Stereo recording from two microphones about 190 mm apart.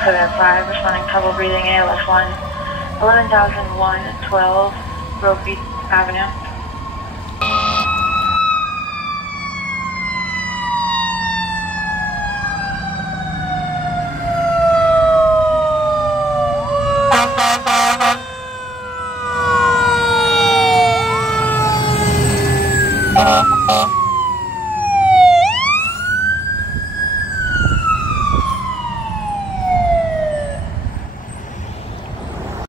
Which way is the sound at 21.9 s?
35° left (ahead or behind).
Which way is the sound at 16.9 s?
Centre (ahead or behind).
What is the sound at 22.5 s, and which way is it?
Vehicle, 55° left (ahead or behind).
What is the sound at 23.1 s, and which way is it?
Emergency vehicle, 10° right (ahead or behind).